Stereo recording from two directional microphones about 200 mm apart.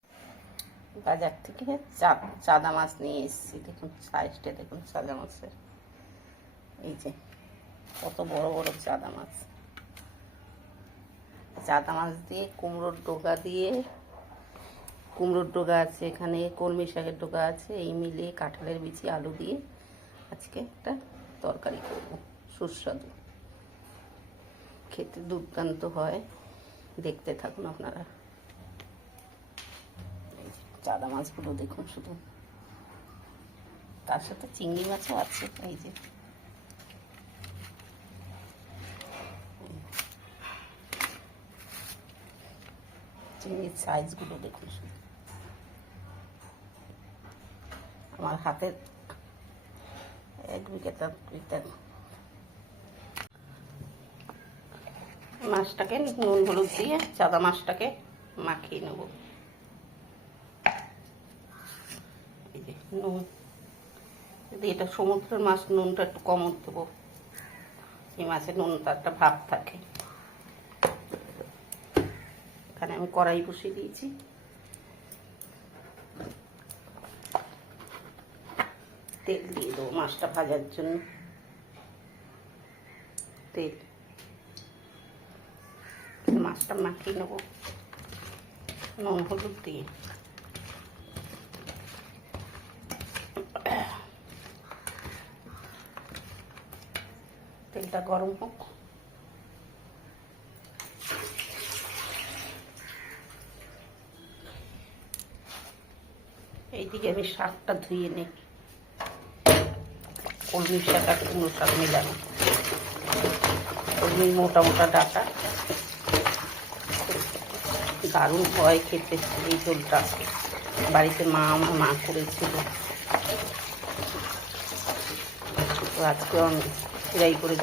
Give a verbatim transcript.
বাজার থেকে চাদা মাছ নিয়ে এসেছি। দেখুন সাইজটা দেখুন চাদা মাছের, এই যে কত বড় বড় চাদা মাছ। চাদা মাছ দিয়ে কুমড়োর ডোকা দিয়ে, কুমড়োর ডোকা আছে এখানে, কলমি শাকের ডোকা আছে, এই মিলিয়ে কাঁঠালের বিচি আলু দিয়ে আজকে একটা তরকারি করব সুস্বাদু, খেতে দুর্দান্ত হয়। দেখতে থাকুন আপনারা। চাদা মাছগুলো দেখুন শুধু, তার সাথে চিংড়ি মাছও আছে। এই যে চিংড়ির সাইজগুলো দেখুন শুধু। আমার হাতের এক বিঘা মাছটাকে নুন হলুদ দিয়ে চাদা মাছটাকে মাখিয়ে নেব। এই যে নুন, যদি এটা সমুদ্রের মাছ নুনটা একটু কম দেবো, এই মাছের নুন তার একটা ভাব থাকে। এখানে আমি কড়াই বসিয়ে দিয়েছি, তেল দিয়ে দেবো মাছটা ভাজার জন্য। তেল, মাছটা মাখিয়ে নেবো নুন হলুদ দিয়ে। তেলটা গরম হোক। এইদিকে আমি শাকটা ধুয়ে নিই, কলমি শাক আর কুমড়ো শাক মিলানো। কলমির মোটা মোটা ডাটা, দারুণ হয় খেতে এই ঝোলটা। বাড়িতে মা আমার মা করেছিল, তো আজকে আমি ফ্রাই করে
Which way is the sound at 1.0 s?
20° right (ahead or behind).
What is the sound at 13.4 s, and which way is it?
Speech, 30° right (ahead or behind).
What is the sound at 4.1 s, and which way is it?
A woman's voice, 25° right (ahead or behind).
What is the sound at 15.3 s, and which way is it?
A woman's voice, 5° right (ahead or behind).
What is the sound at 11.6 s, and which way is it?
Speech, 15° right (ahead or behind).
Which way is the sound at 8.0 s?
30° right (ahead or behind).